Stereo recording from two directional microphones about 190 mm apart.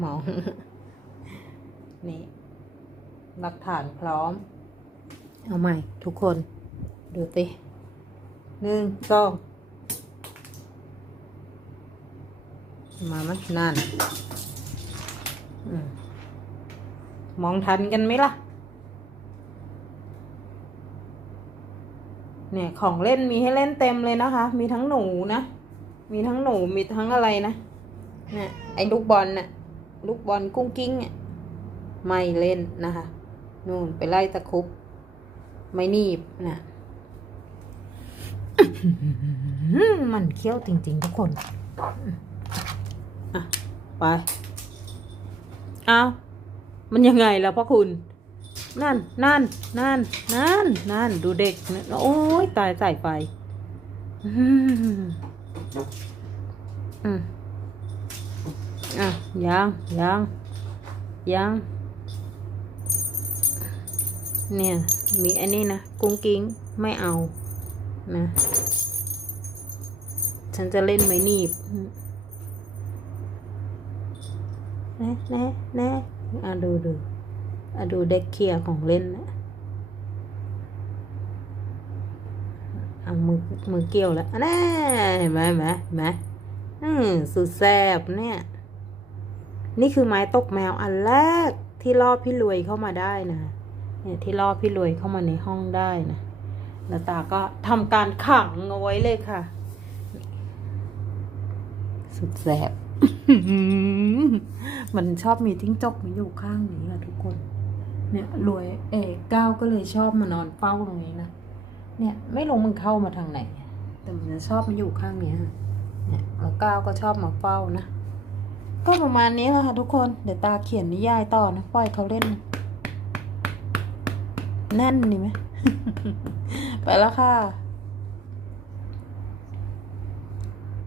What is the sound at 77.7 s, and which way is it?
Speech, 15° left (ahead or behind).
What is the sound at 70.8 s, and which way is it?
Speech, 5° right (ahead or behind).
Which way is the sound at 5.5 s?
15° right (ahead or behind).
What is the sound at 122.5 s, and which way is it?
Finger snapping, 5° right (ahead or behind).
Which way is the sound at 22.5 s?
10° left (ahead or behind).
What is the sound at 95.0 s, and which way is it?
A woman's voice, 20° right (ahead or behind).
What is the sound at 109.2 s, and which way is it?
A woman's voice, 30° left (ahead or behind).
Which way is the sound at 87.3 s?
15° left (ahead or behind).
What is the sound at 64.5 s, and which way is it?
Speech, 5° left (ahead or behind).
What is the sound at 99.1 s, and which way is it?
Speech, 10° right (ahead or behind).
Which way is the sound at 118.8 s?
30° left (ahead or behind).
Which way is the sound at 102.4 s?
20° right (ahead or behind).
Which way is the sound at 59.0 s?
5° right (ahead or behind).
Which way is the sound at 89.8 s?
15° left (ahead or behind).